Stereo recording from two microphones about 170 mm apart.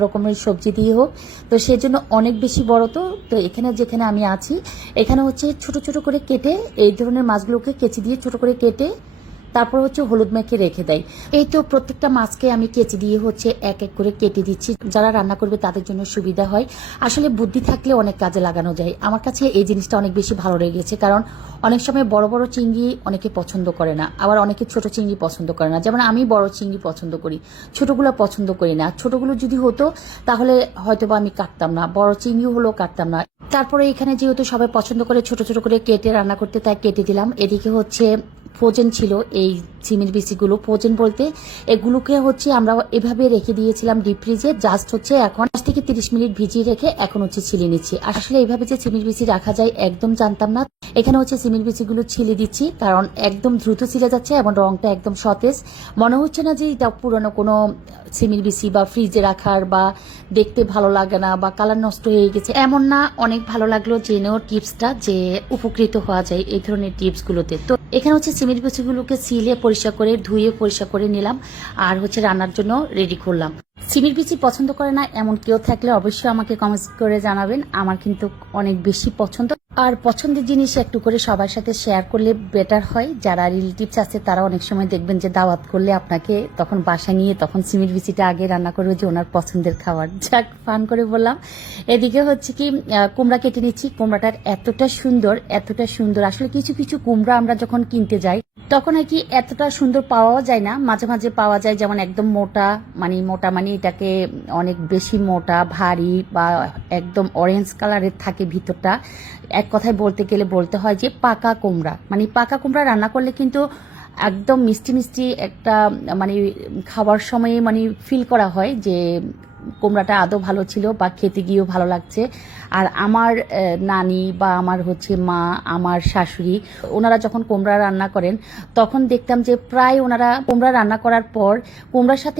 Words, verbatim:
রকমের সবজি দিয়ে হোক, তো সেজন্য অনেক বেশি বড়। তো তো এখানে যেখানে আমি আছি এখানে হচ্ছে ছোট ছোট করে কেটে এই ধরনের মাছগুলোকে কেচি দিয়ে ছোট করে কেটে তারপর হচ্ছে হলুদ মেখে রেখে দেয়। এই তো প্রত্যেকটা মাছকে আমি কেচি দিয়ে হচ্ছে এক এক করে কেটে দিচ্ছি, যারা রান্না করবে তাদের জন্য সুবিধা হয়। আসলে বুদ্ধি থাকলে অনেক কাজে লাগানো যায়। আমার কাছে এই জিনিসটা অনেক বেশি ভালো লেগেছে, কারণ অনেক সময় বড় বড় চিংড়ি অনেকে পছন্দ করে না, আবার অনেকে ছোট চিংড়ি পছন্দ করে না। যেমন আমি বড় চিংড়ি পছন্দ করি, ছোটগুলো পছন্দ করি না। ছোটগুলো যদি হতো তাহলে হয়তোবা আমি কাটতাম না, বড় চিংড়ি হলেও কাটতাম না। তারপরে এখানে যেহেতু সবাই পছন্দ করে ছোট ছোট করে কেটে রান্না করতে, তাই কেটে দিলাম। এদিকে হচ্ছে ফ্রোজেন ছিল এই সিমের বিচিগুলো। ফ্রোজেন বলতে এগুলোকে হচ্ছে আমরা এভাবে রেখে দিয়েছিলাম ডিপ ফ্রিজে, জাস্ট হচ্ছে এখন পাঁচ থেকে তিরিশ মিনিট ভিজিয়ে রেখে এখন হচ্ছে ছিলে নিচ্ছি। আসলে এইভাবে যে সিমের বিচি রাখা যায় একদম জানতাম না। এখানে হচ্ছে সিমের বিচিগুলো ছিলে দিচ্ছি, কারণ একদম দ্রুত ছিলে যাচ্ছে এবং রংটা একদম সতেজ। মনে হচ্ছে না যে এটা পুরনো কোনো সিমের বিচি বা ফ্রিজে রাখার বা দেখতে ভালো লাগে না বা কালার নষ্ট হয়ে গেছে এমন না। অনেক ভালো লাগলো জেনেও টিপসটা, যে উপকৃত হওয়া যায় এই ধরনের টিপসগুলোতে। তো এখানে হচ্ছে সিমের বিচিগুলোকে সিলে পরিষ্কার করে ধুয়ে পরিষ্কার করে নিলাম আর হচ্ছে রান্নার জন্য রেডি করলাম। সিমের বিচি পছন্দ করে না এমন কেউ থাকলে অবশ্যই আমাকে কমেন্ট করে জানাবেন। আমার কিন্তু অনেক বেশি পছন্দ, আর পছন্দের জিনিস একটু করে সবার সাথে শেয়ার করলে বেটার হয়। যারা রিলেটিভস আছে তারা অনেক সময় দেখবেন যে দাওয়াত করলে আপনাকে তখন বাসা নিয়ে তখন সিমের বিচিটা আগে রান্না করবে যে ওনার পছন্দের খাবার। যাক, ফান করে বললাম। এদিকে হচ্ছে কি কুমড়া কেটে নিচ্ছি। কুমড়াটার এতটা সুন্দর এতটা সুন্দর আসলে কিছু কিছু কুমড়া আমরা যখন কিনতে যাই তখন আর কি এতটা সুন্দর পাওয়া যায় না, মাঝে মাঝে পাওয়া যায় যেমন একদম মোটা, মানে মোটা মানে এটাকে অনেক বেশি মোটা ভারী বা একদম অরেঞ্জ কালারের থাকে ভিতরটা। এক কথায় বলতে গেলে বলতে হয় যে পাকা কুমড়া। মানে পাকা কুমড়া রান্না করলে কিন্তু একদম মিষ্টি মিষ্টি একটা মানে খাবার সময়ে মানে ফিল করা হয় যে কুমড়াটা আদৌ ভালো ছিল বা খেতে গিয়েও ভালো লাগছে। আর আমার নানি বা আমার হচ্ছে মা, আমার শাশুড়ি, ওনারা যখন কুমড়া রান্না করেন তখন দেখতাম যে প্রায় ওনারা কুমড়া রান্না করার পর কুমড়ার সাথে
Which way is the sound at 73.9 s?
30° right (ahead or behind).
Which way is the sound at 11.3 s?
45° right (ahead or behind).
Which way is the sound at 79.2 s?
5° right (ahead or behind).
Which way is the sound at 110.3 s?
10° right (ahead or behind).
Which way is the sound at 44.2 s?
25° right (ahead or behind).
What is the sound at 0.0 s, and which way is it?
A woman's voice, 20° right (ahead or behind).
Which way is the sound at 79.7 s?
35° right (ahead or behind).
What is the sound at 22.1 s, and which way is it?
Speech, 25° right (ahead or behind).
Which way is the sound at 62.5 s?
20° right (ahead or behind).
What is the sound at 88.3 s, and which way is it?
A woman's voice, 10° right (ahead or behind).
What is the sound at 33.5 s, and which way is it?
A woman's voice, 50° right (ahead or behind).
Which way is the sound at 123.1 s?
Centre (ahead or behind).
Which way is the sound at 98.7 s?
25° right (ahead or behind).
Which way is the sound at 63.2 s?
5° right (ahead or behind).